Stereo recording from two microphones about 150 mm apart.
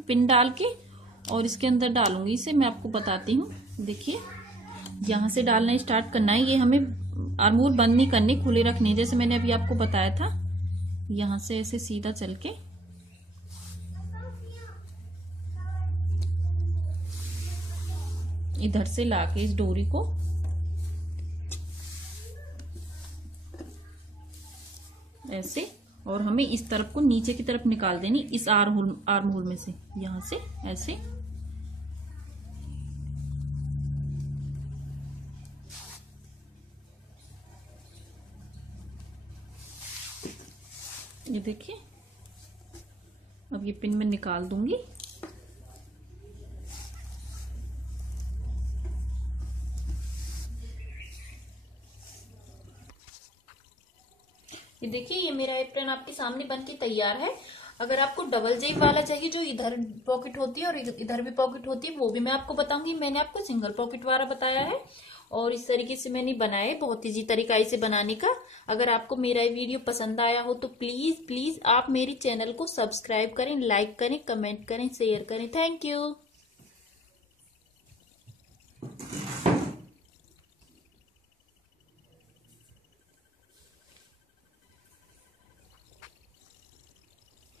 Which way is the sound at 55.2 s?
30° left (ahead or behind).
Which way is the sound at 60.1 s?
20° left (ahead or behind).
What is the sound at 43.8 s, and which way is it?
Speech, 45° right (ahead or behind).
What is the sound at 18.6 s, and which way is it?
A woman's voice, 45° right (ahead or behind).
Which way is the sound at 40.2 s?
55° left (ahead or behind).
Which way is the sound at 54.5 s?
40° left (ahead or behind).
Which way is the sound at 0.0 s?
40° right (ahead or behind).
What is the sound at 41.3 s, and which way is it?
A woman's voice, 45° right (ahead or behind).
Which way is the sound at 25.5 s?
45° right (ahead or behind).